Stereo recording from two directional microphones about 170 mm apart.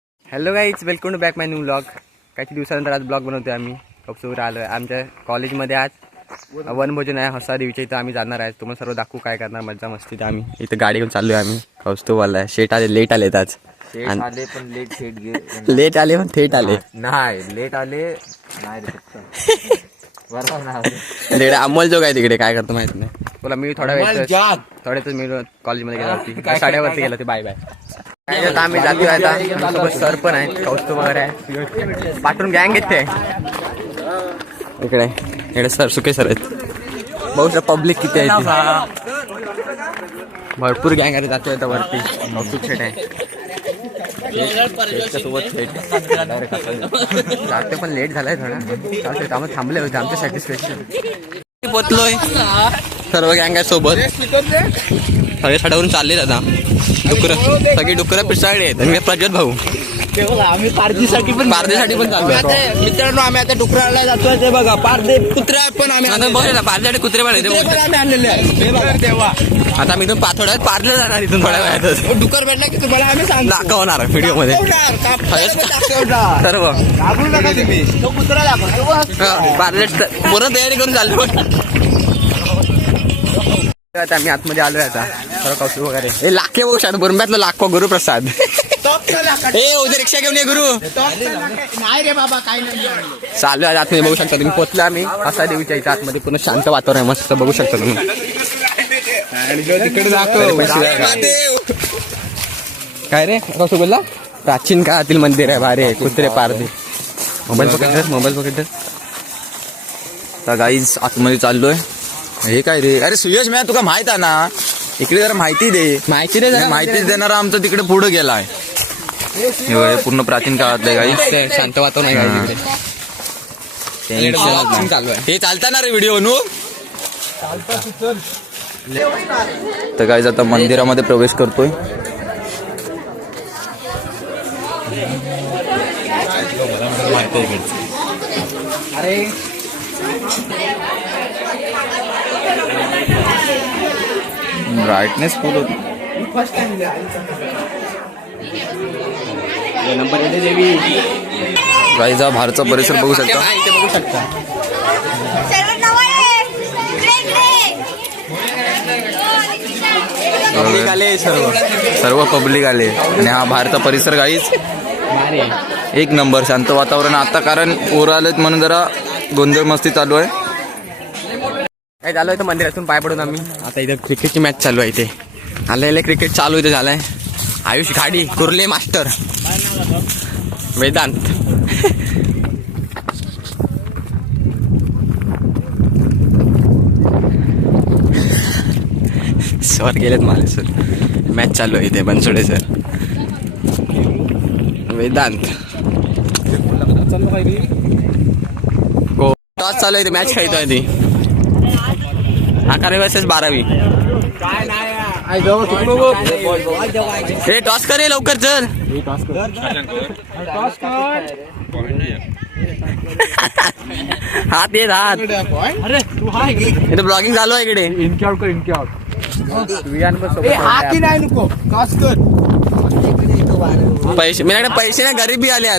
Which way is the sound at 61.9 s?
35° left (ahead or behind).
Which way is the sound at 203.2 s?
15° left (ahead or behind).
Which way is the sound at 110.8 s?
20° left (ahead or behind).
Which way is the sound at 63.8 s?
55° left (ahead or behind).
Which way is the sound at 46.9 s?
35° right (ahead or behind).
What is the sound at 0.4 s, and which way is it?
A man's voice, 15° left (ahead or behind).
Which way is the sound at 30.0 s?
10° right (ahead or behind).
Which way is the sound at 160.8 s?
25° right (ahead or behind).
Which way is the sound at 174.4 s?
Centre (ahead or behind).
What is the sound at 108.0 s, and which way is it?
Speech, centre (ahead or behind).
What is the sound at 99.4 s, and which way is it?
Speech, 55° right (ahead or behind).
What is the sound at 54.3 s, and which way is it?
Speech, 30° left (ahead or behind).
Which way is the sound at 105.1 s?
5° left (ahead or behind).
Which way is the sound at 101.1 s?
65° left (ahead or behind).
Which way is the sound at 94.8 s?
15° left (ahead or behind).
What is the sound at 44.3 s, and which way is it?
Speech, 45° right (ahead or behind).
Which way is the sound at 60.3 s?
35° right (ahead or behind).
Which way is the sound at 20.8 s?
Centre (ahead or behind).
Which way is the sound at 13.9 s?
Centre (ahead or behind).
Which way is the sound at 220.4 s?
5° left (ahead or behind).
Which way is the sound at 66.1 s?
Centre (ahead or behind).